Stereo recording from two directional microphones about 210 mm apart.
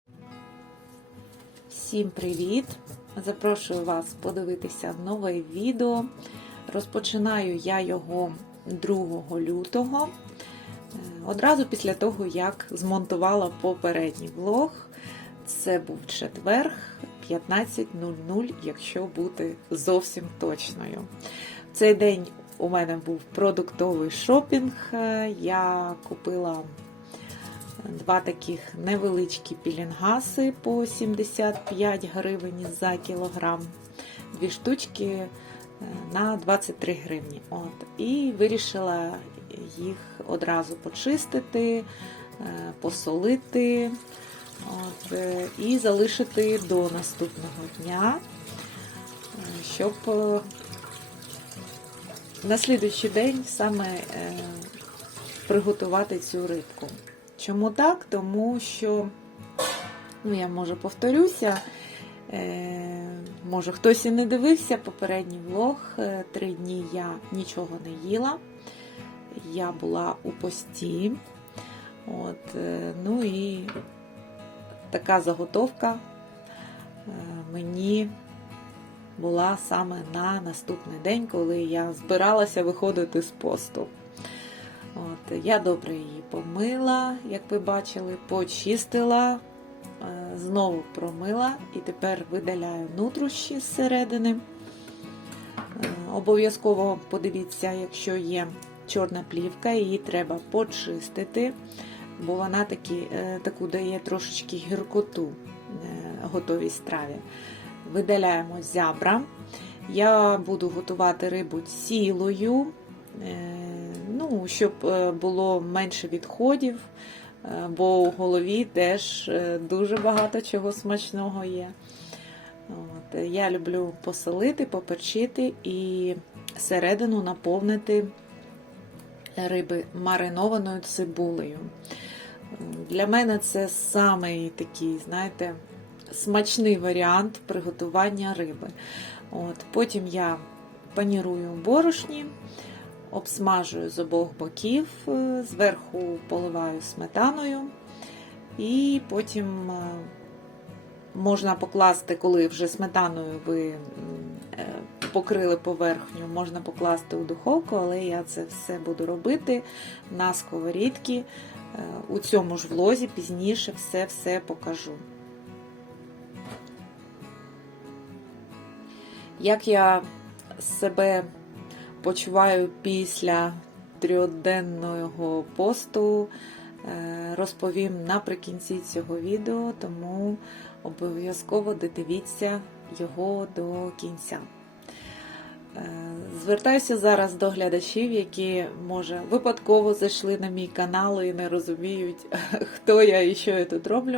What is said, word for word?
Всім привіт! Запрошую вас подивитися нове відео. Розпочинаю я його другого лютого, одразу після того, як змонтувала попередній влог. Це був четвер, п'ятнадцята нуль нуль, якщо бути зовсім точною. В цей день у мене був продуктовий шопінг. Я купила два таких невеличкі пілінгаси по сімдесят п'ять гривень за кілограм. Дві штучки на двадцять три гривні. От. І вирішила їх одразу почистити, посолити от, і залишити до наступного дня, щоб на слідуючий день саме приготувати цю рибку. Чому так? Тому що, ну я може повторюся, е, може хтось і не дивився попередній влог, три дні я нічого не їла, я була у пості, от, е, ну і така заготовка е, мені була саме на наступний день, коли я збиралася виходити з посту. От, я добре її помила, як ви бачили, почистила, знову промила і тепер видаляю нутрощі зсередини. Обов'язково подивіться, якщо є чорна плівка, її треба почистити, бо вона такі, таку дає трошечки гіркоту готовій страві. Видаляємо зябра. Я буду готувати рибу цілою, ну, щоб було менше відходів, бо у голові теж дуже багато чого смачного є. От. Я люблю посолити, поперчити і середину наповнити риби маринованою цибулею. Для мене це самий такий, знаєте, смачний варіант приготування риби. От. Потім я панірую борошні, обсмажую з обох боків, зверху поливаю сметаною і потім можна покласти, коли вже сметаною ви покрили поверхню, можна покласти у духовку, але я це все буду робити на сковорідці. У цьому ж влозі пізніше все-все покажу. Як я себе почуваю після трьохденного посту, розповім наприкінці цього відео, тому обов'язково додивіться його до кінця. Звертаюся зараз до глядачів, які, може, випадково зайшли на мій канал і не розуміють, хто я і що я тут роблю.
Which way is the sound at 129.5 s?
30° left (ahead or behind).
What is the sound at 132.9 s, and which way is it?
A woman's voice, 30° left (ahead or behind).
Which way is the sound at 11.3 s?
30° left (ahead or behind).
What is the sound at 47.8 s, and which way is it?
Speech, 35° left (ahead or behind).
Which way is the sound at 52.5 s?
30° left (ahead or behind).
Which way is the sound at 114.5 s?
30° left (ahead or behind).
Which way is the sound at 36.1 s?
30° left (ahead or behind).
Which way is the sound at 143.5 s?
30° left (ahead or behind).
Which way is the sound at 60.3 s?
25° left (ahead or behind).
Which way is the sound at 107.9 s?
30° left (ahead or behind).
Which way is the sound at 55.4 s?
30° left (ahead or behind).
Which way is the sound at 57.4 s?
30° left (ahead or behind).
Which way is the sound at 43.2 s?
25° left (ahead or behind).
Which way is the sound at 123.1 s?
25° left (ahead or behind).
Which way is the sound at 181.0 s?
30° left (ahead or behind).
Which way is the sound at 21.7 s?
30° left (ahead or behind).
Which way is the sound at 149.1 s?
30° left (ahead or behind).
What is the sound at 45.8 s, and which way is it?
Speech, 30° left (ahead or behind).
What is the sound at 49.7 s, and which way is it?
Speech, 30° left (ahead or behind).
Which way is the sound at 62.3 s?
25° left (ahead or behind).